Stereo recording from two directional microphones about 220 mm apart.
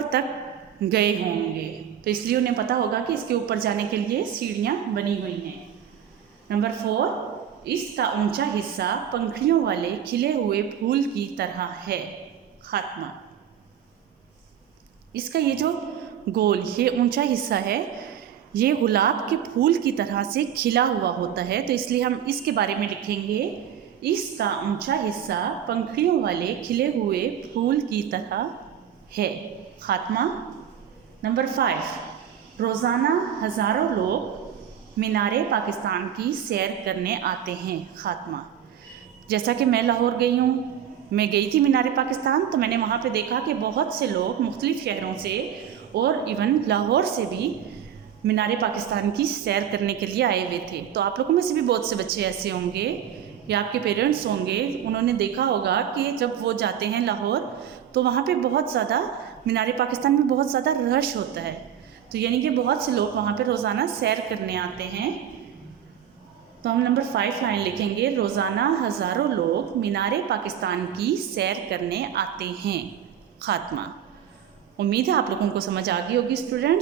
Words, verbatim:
तक गए होंगे, तो इसलिए उन्हें पता होगा कि इसके ऊपर जाने के लिए सीढ़ियाँ बनी हुई हैं। नंबर फोर, इसका ऊंचा हिस्सा पंखुड़ियों वाले खिले हुए फूल की तरह है। खात्मा, इसका ये जो गोल ये ऊंचा हिस्सा है ये गुलाब के फूल की तरह से खिला हुआ होता है, तो इसलिए हम इसके बारे में लिखेंगे इसका ऊंचा हिस्सा पंखुड़ियों वाले खिले हुए फूल की तरह है। खात्मा। नंबर फाइव, रोज़ाना हज़ारों लोग मीनारे पाकिस्तान की सैर करने आते हैं। खात्मा, जैसा कि मैं लाहौर गई हूँ, मैं गई थी मीनारे पाकिस्तान, तो मैंने वहाँ पे देखा कि बहुत से लोग मुख्तलिफ़ शहरों से और इवन लाहौर से भी मीनारे पाकिस्तान की सैर करने के लिए आए हुए थे। तो आप लोगों में से भी बहुत से बच्चे ऐसे होंगे या आपके पेरेंट्स होंगे, उन्होंने देखा होगा कि जब वो जाते हैं लाहौर तो वहाँ पे बहुत ज़्यादा मीनारे पाकिस्तान में बहुत ज़्यादा रश होता है, तो यानी कि बहुत से लोग वहाँ पे रोज़ाना सैर करने आते हैं। तो हम नंबर फाइव लाइन लिखेंगे, रोज़ाना हज़ारों लोग मीनारे पाकिस्तान की सैर करने आते हैं। खात्मा। उम्मीद है आप लोगों को समझ आ गई होगी स्टूडेंट्स।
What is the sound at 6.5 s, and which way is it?
A woman's voice, 45° right (ahead or behind).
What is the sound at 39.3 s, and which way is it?
A woman's voice, 45° right (ahead or behind).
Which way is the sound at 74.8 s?
45° right (ahead or behind).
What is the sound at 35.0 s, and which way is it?
A woman's voice, 45° right (ahead or behind).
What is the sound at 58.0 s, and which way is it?
A woman's voice, 45° right (ahead or behind).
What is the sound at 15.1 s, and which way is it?
A woman's voice, 50° right (ahead or behind).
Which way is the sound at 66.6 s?
50° right (ahead or behind).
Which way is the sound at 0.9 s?
45° right (ahead or behind).